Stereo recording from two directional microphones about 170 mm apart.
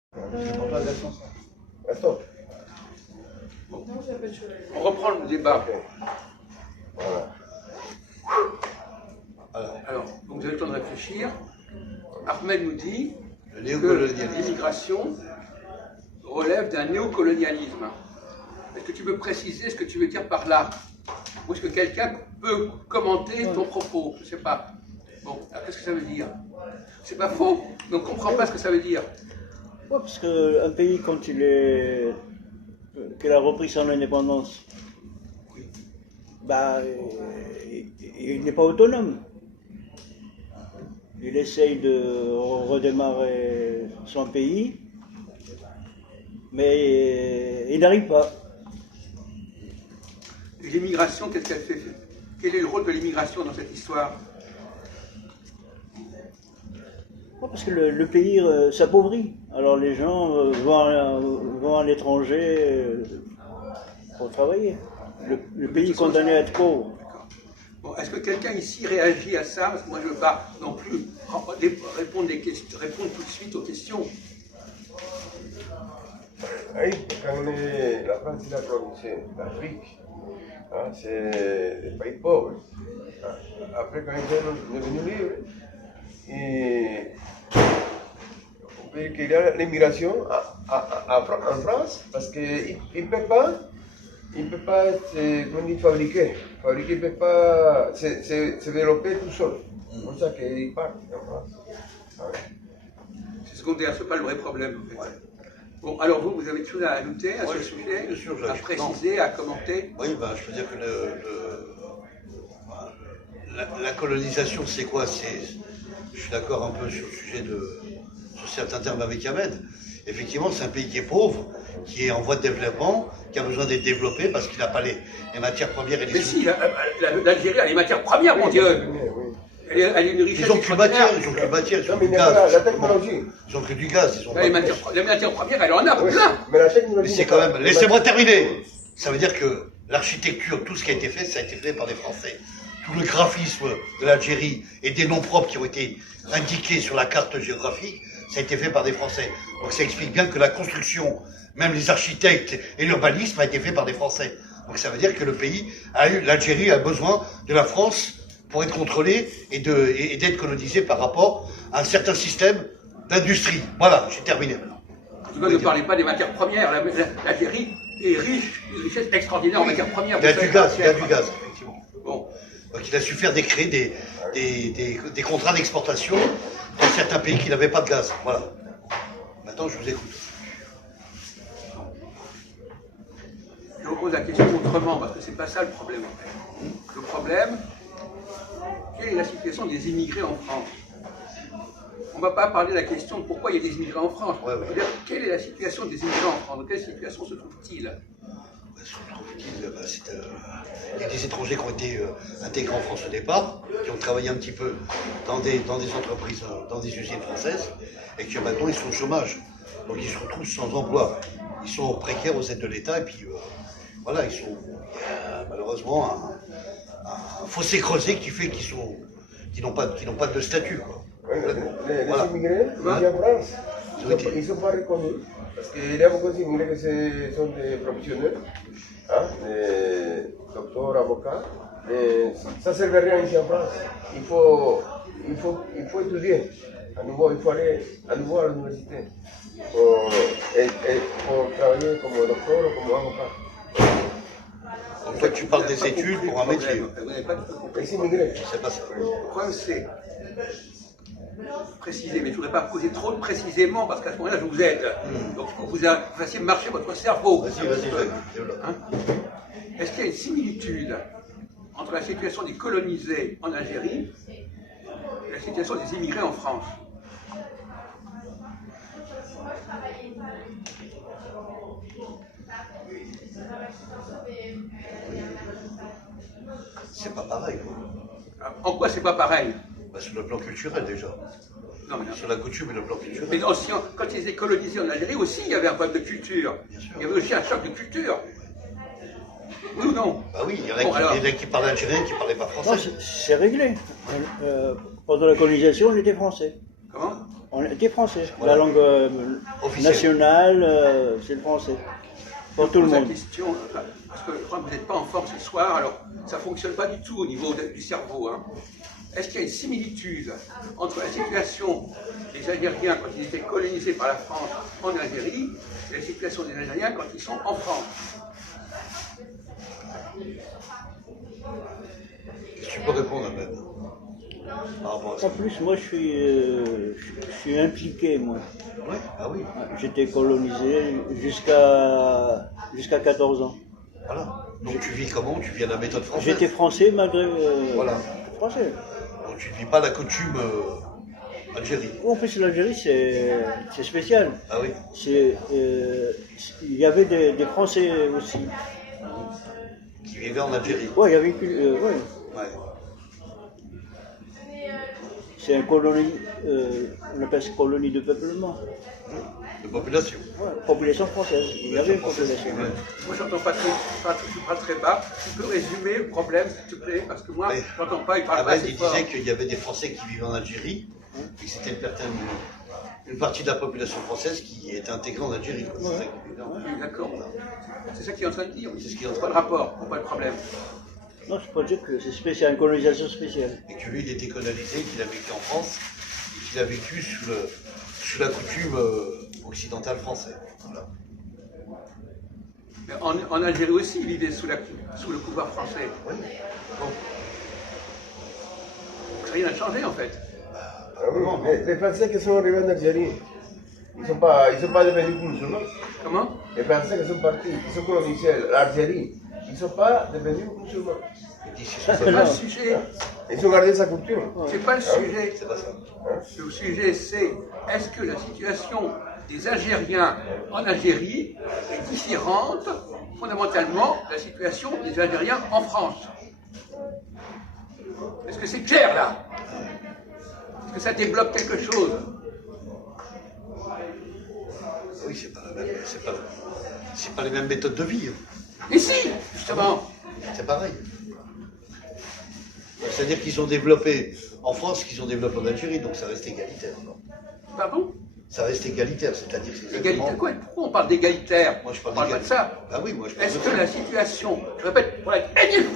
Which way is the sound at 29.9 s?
40° left (ahead or behind).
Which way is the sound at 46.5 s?
40° left (ahead or behind).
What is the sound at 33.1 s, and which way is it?
Speech, 45° left (ahead or behind).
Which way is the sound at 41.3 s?
40° left (ahead or behind).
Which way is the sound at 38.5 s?
45° left (ahead or behind).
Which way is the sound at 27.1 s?
20° left (ahead or behind).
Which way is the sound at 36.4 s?
45° left (ahead or behind).